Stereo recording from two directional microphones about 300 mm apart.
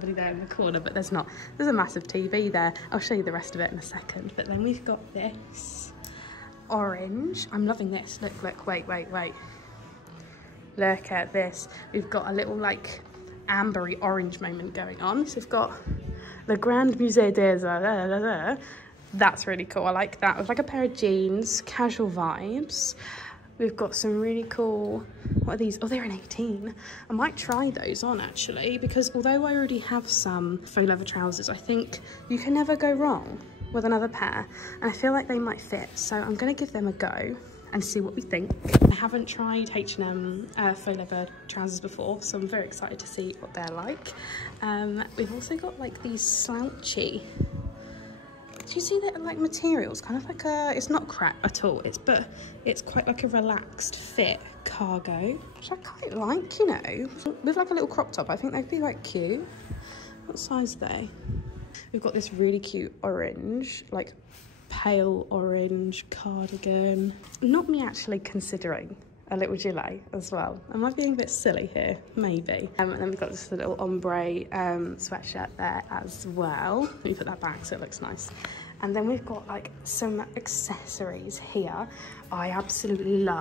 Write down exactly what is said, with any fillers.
there in the corner, but there's not. There's a massive T V there. I'll show you the rest of it in a second. But then we've got this orange. I'm loving this. Look, look, wait, wait, wait. Look at this. We've got a little like ambery orange moment going on. So we've got the Grand Musée des Arts. That's really cool. I like that. With like a pair of jeans, casual vibes. We've got some really cool, what are these? Oh, they're an eighteen. I might try those on actually, because although I already have some faux leather trousers, I think you can never go wrong with another pair. And I feel like they might fit. So I'm gonna give them a go and see what we think. I haven't tried H and M uh, faux leather trousers before, so I'm very excited to see what they're like. Um, we've also got like these slouchy, do you see that like materials? Kind of like a, it's not crap at all, it's but it's quite like a relaxed fit cargo, which I quite like, you know, with like a little crop top. I think they'd be like cute. What size are they? We've got this really cute orange, like pale orange cardigan. Not me actually considering a little gilet as well. Am I being a bit silly here? Maybe. Um, and then we've got this little ombre um, sweatshirt there as well. Let me put that back so it looks nice. And then we've got like some accessories here. I absolutely love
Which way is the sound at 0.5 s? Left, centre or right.
Left.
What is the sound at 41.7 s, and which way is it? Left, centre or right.
A woman's voice, left.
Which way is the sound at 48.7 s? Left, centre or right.
Centre.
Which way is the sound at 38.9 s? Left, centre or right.
Centre.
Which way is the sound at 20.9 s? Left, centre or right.
Centre.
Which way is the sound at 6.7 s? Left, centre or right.
Centre.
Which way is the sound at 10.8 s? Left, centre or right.
Centre.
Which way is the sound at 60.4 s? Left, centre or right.
Centre.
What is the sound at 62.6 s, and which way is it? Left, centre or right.
A woman's voice, centre.